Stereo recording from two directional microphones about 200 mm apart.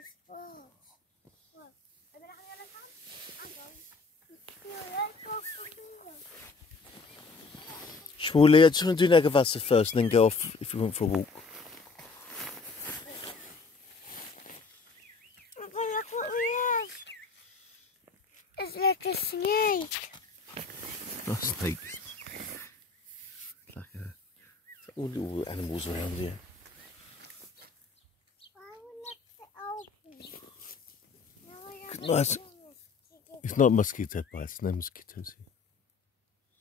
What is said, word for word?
Schwulia, just want to do Negavasa first and then go off if you want for a walk. Look what we have. It's like a snake. Not a snake. It's like a... It's all little animals around here. Nice. It's not mosquito bites, no mosquitoes here.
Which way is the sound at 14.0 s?
45° left (ahead or behind).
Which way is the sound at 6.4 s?
20° left (ahead or behind).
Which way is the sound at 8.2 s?
25° left (ahead or behind).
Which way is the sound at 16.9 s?
60° left (ahead or behind).